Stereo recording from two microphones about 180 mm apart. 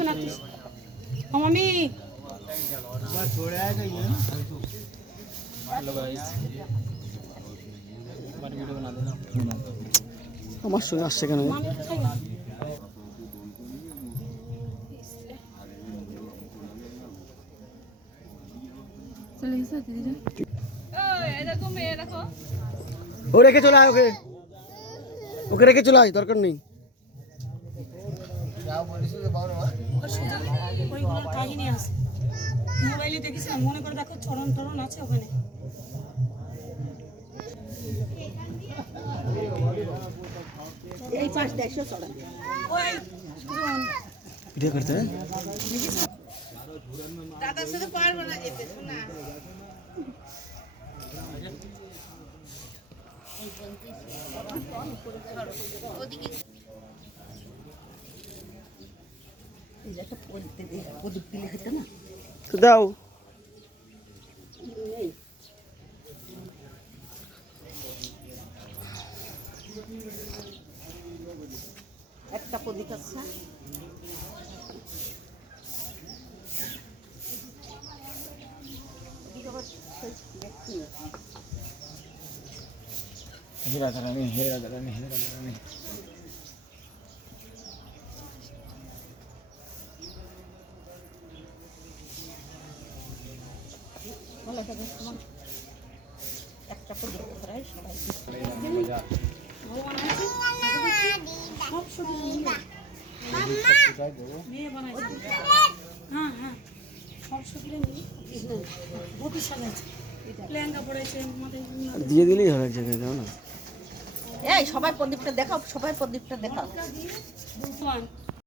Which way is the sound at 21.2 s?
5° right (ahead or behind).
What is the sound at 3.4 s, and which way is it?
Speech, 15° left (ahead or behind).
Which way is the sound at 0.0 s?
40° right (ahead or behind).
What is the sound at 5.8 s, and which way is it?
Speech, 20° right (ahead or behind).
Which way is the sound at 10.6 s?
20° left (ahead or behind).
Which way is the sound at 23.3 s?
70° left (ahead or behind).